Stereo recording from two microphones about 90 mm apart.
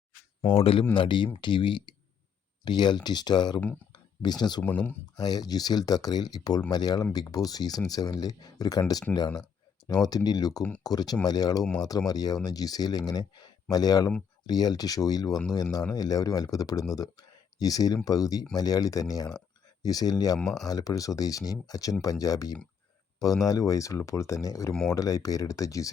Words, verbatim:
മോഡലും നടിയും T V reality സ്റ്റാറും business വുമണും ആയ ജിസേൽ തക്കരേൽ ഇപ്പോൾ മലയാളം ബിഗ് ബോസ് സീസൺ സെവനിലെ ഒരു കണ്ടസ്റ്റൻ്റാണ്. നോർത്ത് ഇന്ത്യൻ ലുക്കും കുറച്ച് മലയാളവും മാത്രം അറിയാവുന്ന ജിസേൽ എങ്ങനെ മലയാളം റിയാലിറ്റി ഷോയിൽ വന്നു എന്നാണ് എല്ലാവരും അത്ഭുതപ്പെടുന്നത്. ജിസേലും പകുതി മലയാളി തന്നെയാണ്. ജിസേലിൻ്റെ അമ്മ ആലപ്പുഴ സ്വദേശിനിയും അച്ഛൻ പഞ്ചാബിയും. പതിനാല് വയസ്സുള്ളപ്പോൾ തന്നെ ഒരു മോഡലായി പേരെടുത്ത ജിസേൽ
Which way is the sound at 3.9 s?
50° left (ahead or behind).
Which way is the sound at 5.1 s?
45° left (ahead or behind).